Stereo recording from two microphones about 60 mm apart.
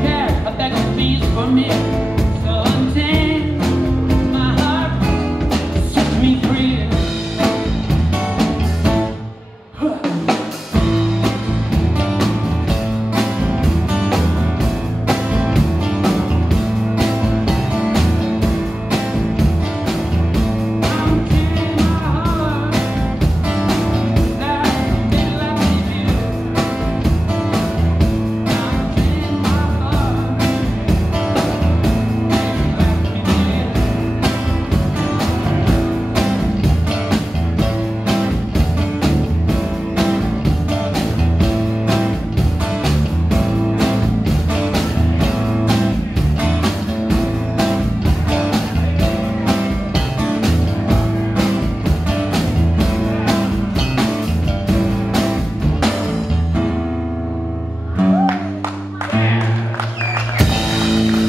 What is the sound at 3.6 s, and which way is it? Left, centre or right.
Music, centre.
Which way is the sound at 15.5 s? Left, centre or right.
Centre.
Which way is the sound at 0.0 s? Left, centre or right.
Right.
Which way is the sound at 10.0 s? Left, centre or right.
Centre.